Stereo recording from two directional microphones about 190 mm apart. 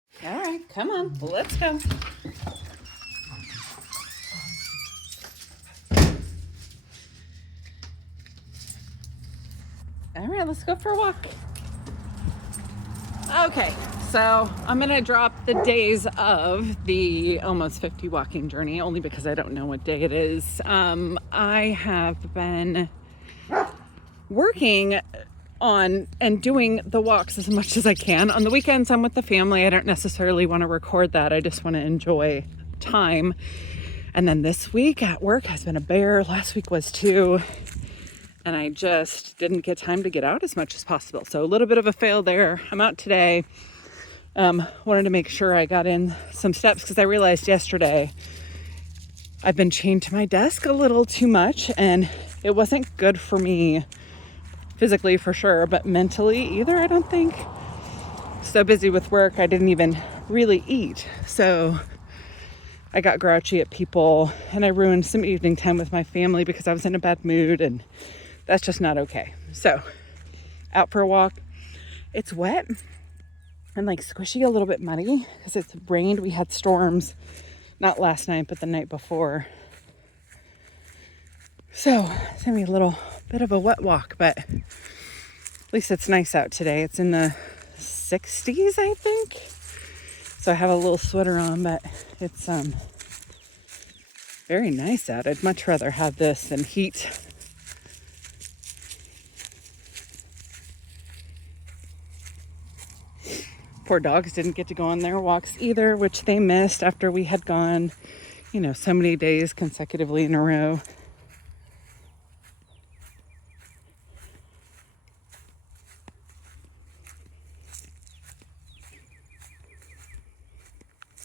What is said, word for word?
All right, come on, let's go. All right, let's go for a walk. Okay, so I'm going to drop the days of the almost fifty walking journey only because I don't know what day it is. Um, I have been working on and doing the walks as much as I can. On the weekends, I'm with the family. I don't necessarily want to record that. I just want to enjoy time. And then this week at work has been a bear. Last week was too. And I just didn't get time to get out as much as possible. So a little bit of a fail there. I'm out today. Um, wanted to make sure I got in some steps because I realized yesterday I've been chained to my desk a little too much and it wasn't good for me physically for sure, but mentally either, I don't think. So busy with work, I didn't even really eat. So I got grouchy at people and I ruined some evening time with my family because I was in a bad mood and that's just not okay. So out for a walk. It's wet and like squishy, a little bit muddy because it's rained. We had storms, not last night, but the night before. So it's gonna be a little bit of a wet walk, but at least it's nice out today. It's in the sixties, I think. So I have a little sweater on, but it's um very nice out. I'd much rather have this than heat. Poor dogs didn't get to go on their walks either, which they missed after we had gone, you know, so many days consecutively in a row.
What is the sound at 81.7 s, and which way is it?
Speech, 30° left (ahead or behind).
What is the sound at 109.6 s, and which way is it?
Speech, 25° left (ahead or behind).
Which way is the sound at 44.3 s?
30° left (ahead or behind).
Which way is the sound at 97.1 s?
50° right (ahead or behind).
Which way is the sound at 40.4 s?
40° left (ahead or behind).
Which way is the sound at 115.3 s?
55° right (ahead or behind).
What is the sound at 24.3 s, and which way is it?
Speech, 35° left (ahead or behind).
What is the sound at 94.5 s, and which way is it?
Speech, 45° left (ahead or behind).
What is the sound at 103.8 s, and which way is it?
Speech, 50° left (ahead or behind).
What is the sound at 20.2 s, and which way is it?
Speech, 35° left (ahead or behind).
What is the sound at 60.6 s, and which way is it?
Speech, 35° left (ahead or behind).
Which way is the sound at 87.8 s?
35° left (ahead or behind).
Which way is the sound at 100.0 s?
55° right (ahead or behind).